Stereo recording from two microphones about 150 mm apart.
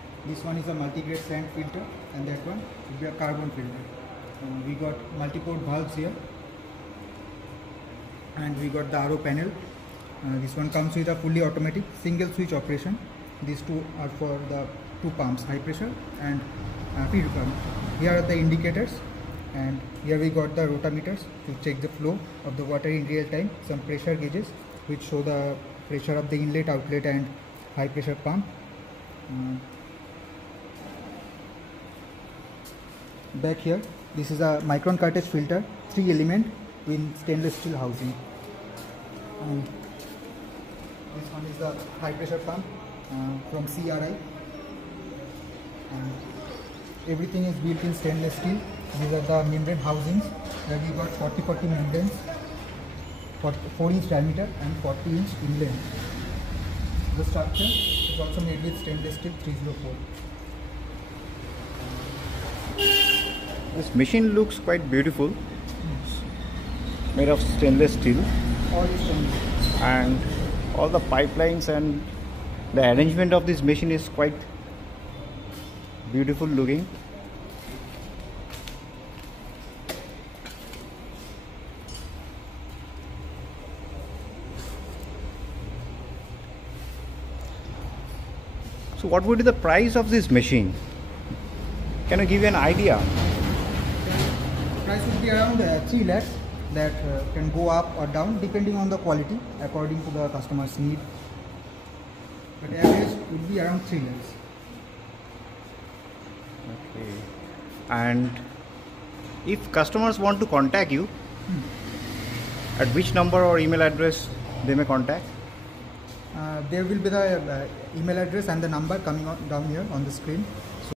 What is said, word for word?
This one is a multi-grade sand filter, and that one will be a carbon filter. Uh, we got multi-port valves here, and we got the R O panel. Uh, this one comes with a fully automatic single switch operation. These two are for the two pumps, high pressure and uh, feed pump. Here are the indicators, and here we got the rotameters to check the flow of the water in real time. Some pressure gauges which show the pressure of the inlet, outlet and high pressure pump. Uh, back here, this is a Micron cartridge filter, three element with stainless steel housing. Um, this one is the high pressure pump uh, from C R I, and everything is built in stainless steel. These are the membrane housings where we got forty forty membranes, four inch diameter and forty inch in length. The structure is also made with stainless steel three oh four. This machine looks quite beautiful. Yes. Made of stainless steel. All stainless. And all the pipelines and the arrangement of this machine is quite beautiful looking. So what would be the price of this machine? Can you give you an idea? The price would be around uh, three lakhs. That uh, can go up or down depending on the quality according to the customer's need. But average would be around three lakhs. Okay. And if customers want to contact you, hmm. at which number or email address they may contact? Uh, there will be the uh, email address and the number coming on down here on the screen.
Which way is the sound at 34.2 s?
20° left (ahead or behind).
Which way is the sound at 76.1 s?
20° left (ahead or behind).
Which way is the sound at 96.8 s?
10° left (ahead or behind).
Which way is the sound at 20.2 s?
85° left.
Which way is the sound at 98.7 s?
20° right (ahead or behind).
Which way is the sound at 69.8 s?
5° left (ahead or behind).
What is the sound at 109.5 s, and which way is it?
Speech, 5° left (ahead or behind).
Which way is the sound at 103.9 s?
90° right.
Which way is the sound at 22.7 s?
75° left (ahead or behind).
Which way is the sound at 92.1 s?
5° left (ahead or behind).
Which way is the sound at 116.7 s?
10° left (ahead or behind).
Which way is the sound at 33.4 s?
45° left (ahead or behind).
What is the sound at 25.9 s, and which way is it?
Speech, 65° left (ahead or behind).